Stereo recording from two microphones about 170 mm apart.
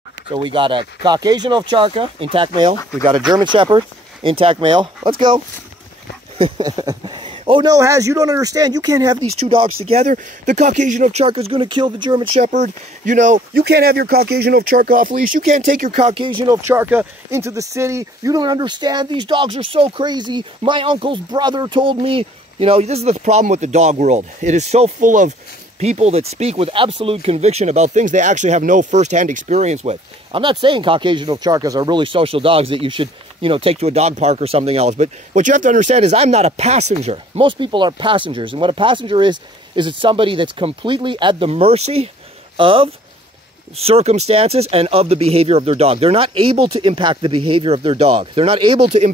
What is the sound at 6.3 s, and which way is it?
Speech, 30° right (ahead or behind).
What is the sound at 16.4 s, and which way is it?
Speech, 15° right (ahead or behind).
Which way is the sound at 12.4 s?
45° right (ahead or behind).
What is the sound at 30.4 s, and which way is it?
Speech, 25° right (ahead or behind).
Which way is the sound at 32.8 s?
30° right (ahead or behind).